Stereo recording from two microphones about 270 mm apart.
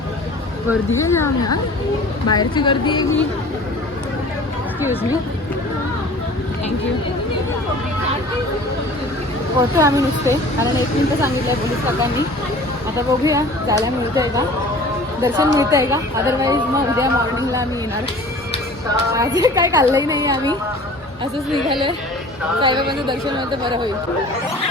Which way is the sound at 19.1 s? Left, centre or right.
Centre.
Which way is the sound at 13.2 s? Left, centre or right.
Centre.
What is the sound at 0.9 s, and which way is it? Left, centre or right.
Speech, centre.